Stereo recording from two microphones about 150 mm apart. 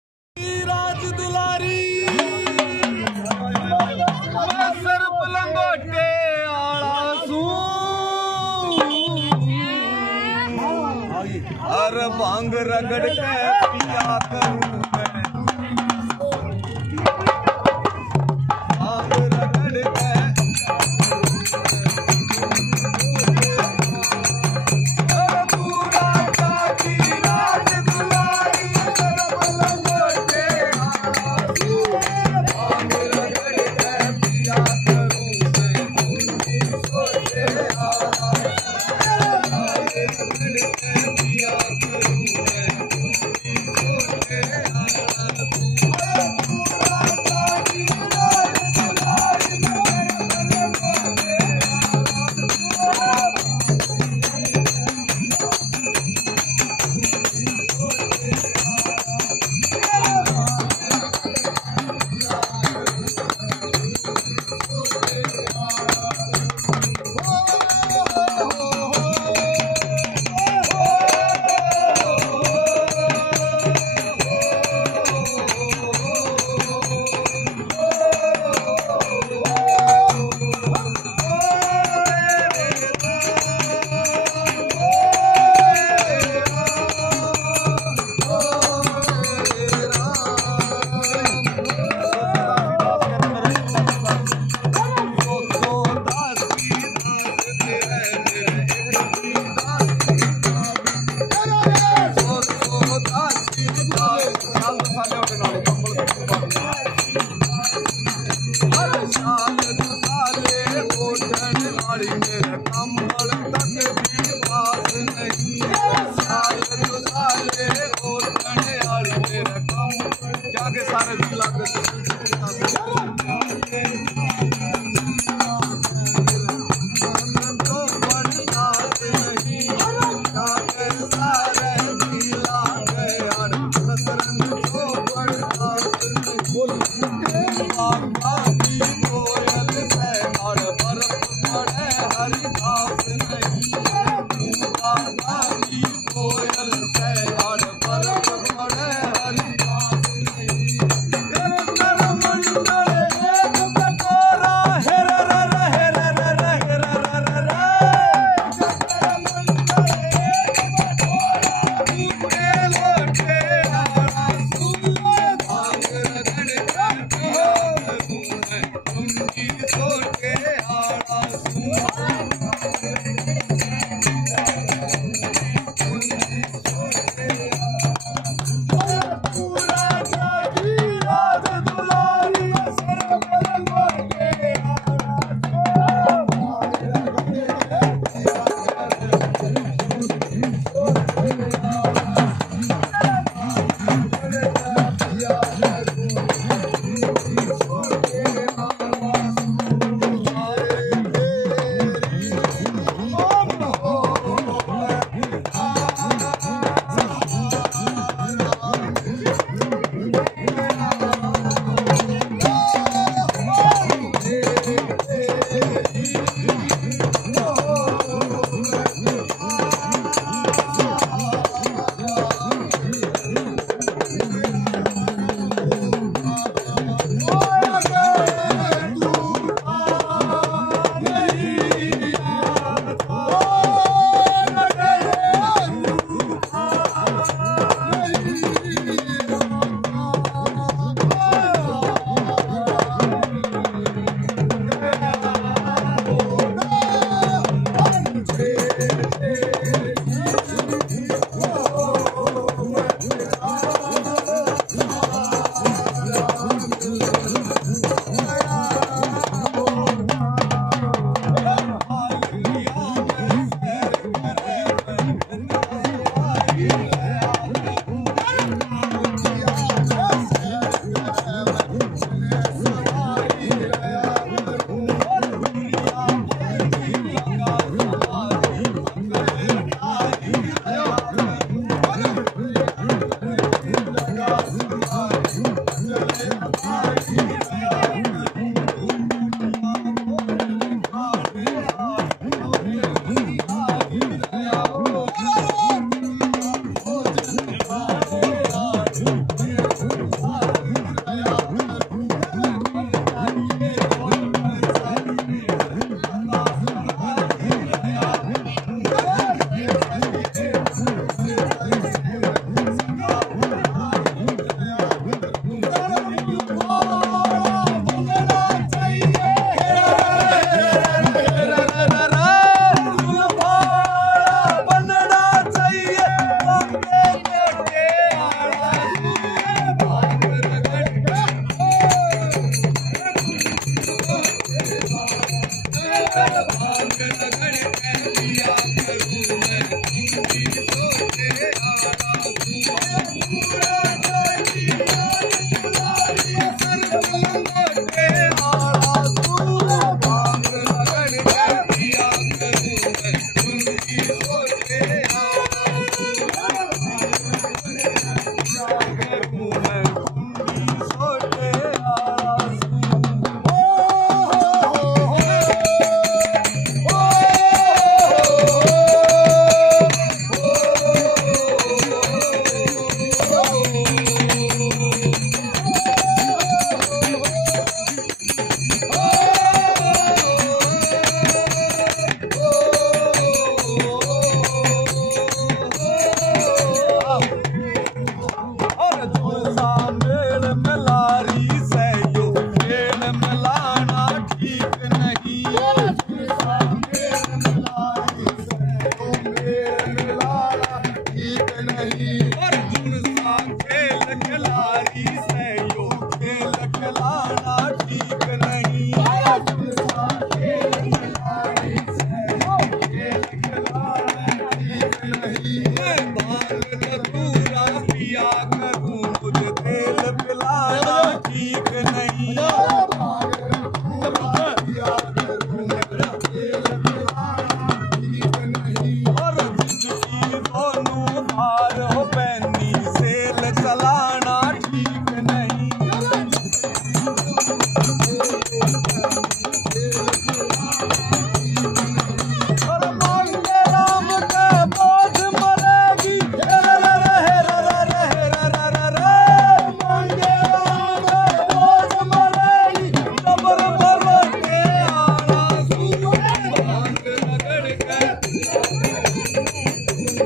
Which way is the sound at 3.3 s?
15° right (ahead or behind).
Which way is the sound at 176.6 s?
90° left.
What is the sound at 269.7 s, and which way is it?
Music, 15° right (ahead or behind).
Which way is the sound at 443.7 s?
15° left (ahead or behind).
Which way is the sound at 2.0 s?
Centre (ahead or behind).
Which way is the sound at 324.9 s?
20° left (ahead or behind).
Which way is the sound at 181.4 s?
30° left (ahead or behind).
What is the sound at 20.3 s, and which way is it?
Music, 20° right (ahead or behind).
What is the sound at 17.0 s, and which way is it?
Music, centre (ahead or behind).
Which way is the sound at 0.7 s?
35° left (ahead or behind).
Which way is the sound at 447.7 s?
25° left (ahead or behind).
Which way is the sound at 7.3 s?
10° left (ahead or behind).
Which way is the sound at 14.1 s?
15° right (ahead or behind).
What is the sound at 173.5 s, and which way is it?
Music, 85° left.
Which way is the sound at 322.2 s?
5° left (ahead or behind).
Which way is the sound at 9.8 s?
25° right (ahead or behind).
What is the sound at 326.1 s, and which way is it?
Music, 20° right (ahead or behind).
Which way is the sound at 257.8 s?
Centre (ahead or behind).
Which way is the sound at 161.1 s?
80° left.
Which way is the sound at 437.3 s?
15° left (ahead or behind).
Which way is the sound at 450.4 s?
5° right (ahead or behind).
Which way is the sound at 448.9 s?
20° left (ahead or behind).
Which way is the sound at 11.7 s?
20° left (ahead or behind).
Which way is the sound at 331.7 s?
90° left.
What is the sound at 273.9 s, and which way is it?
Music, 45° right (ahead or behind).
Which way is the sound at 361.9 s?
5° left (ahead or behind).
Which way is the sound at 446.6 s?
20° left (ahead or behind).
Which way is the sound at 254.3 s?
30° right (ahead or behind).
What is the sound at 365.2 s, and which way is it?
Music, 90° left.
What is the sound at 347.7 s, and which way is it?
Music, 90° left.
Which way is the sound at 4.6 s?
5° left (ahead or behind).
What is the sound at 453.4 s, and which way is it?
Music, 20° left (ahead or behind).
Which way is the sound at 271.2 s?
25° right (ahead or behind).